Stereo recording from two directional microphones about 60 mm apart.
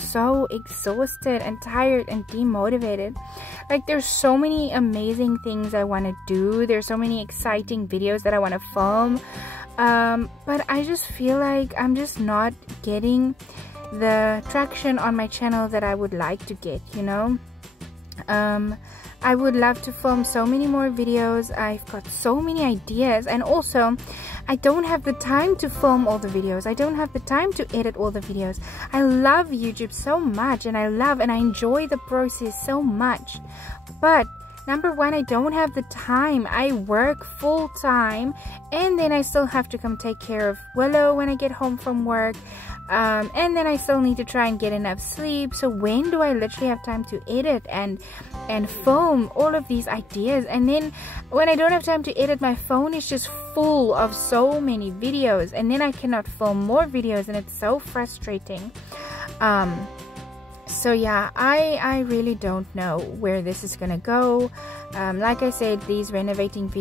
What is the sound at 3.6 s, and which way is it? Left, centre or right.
Speech, left.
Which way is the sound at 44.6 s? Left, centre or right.
Left.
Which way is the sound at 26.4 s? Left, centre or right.
Left.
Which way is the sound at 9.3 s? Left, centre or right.
Left.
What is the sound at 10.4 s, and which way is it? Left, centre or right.
A woman's voice, left.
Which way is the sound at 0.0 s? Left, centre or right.
Left.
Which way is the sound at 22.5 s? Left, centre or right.
Left.